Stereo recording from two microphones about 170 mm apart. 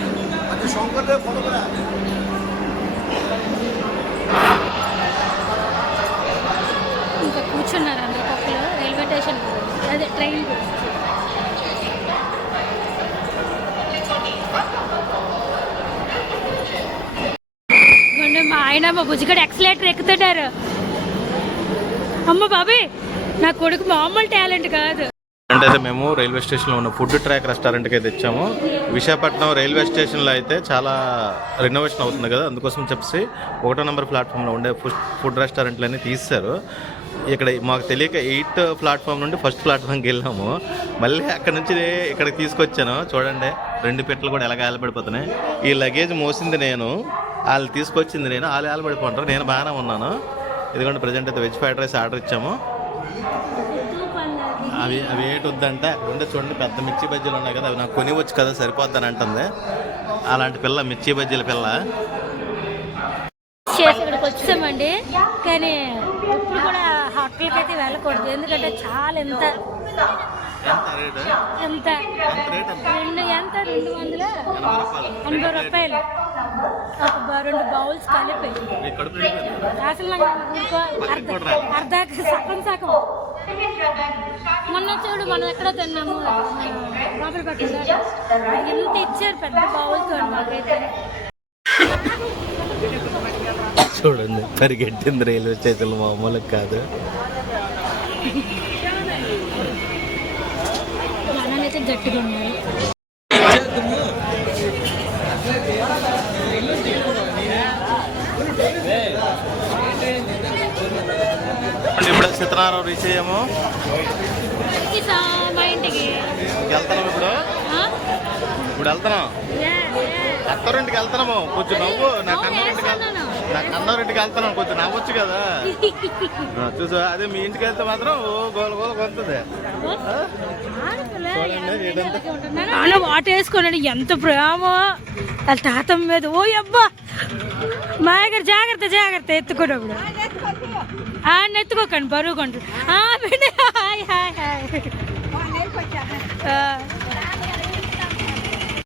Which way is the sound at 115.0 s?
40° left (ahead or behind).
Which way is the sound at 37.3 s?
Centre (ahead or behind).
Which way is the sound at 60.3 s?
5° left (ahead or behind).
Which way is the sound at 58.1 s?
75° right (ahead or behind).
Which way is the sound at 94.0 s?
40° right (ahead or behind).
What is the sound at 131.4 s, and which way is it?
Speech, 40° right (ahead or behind).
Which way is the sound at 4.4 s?
Centre (ahead or behind).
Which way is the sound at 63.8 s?
Centre (ahead or behind).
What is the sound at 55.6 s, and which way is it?
A man's voice, 20° right (ahead or behind).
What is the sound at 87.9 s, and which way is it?
A woman's voice, 85° left.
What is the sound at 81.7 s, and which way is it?
A woman's voice, 15° right (ahead or behind).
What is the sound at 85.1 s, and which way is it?
A woman's voice, 5° right (ahead or behind).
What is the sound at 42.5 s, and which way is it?
A man's voice, 5° left (ahead or behind).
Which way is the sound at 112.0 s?
Centre (ahead or behind).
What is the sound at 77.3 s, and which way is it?
A woman's voice, 15° right (ahead or behind).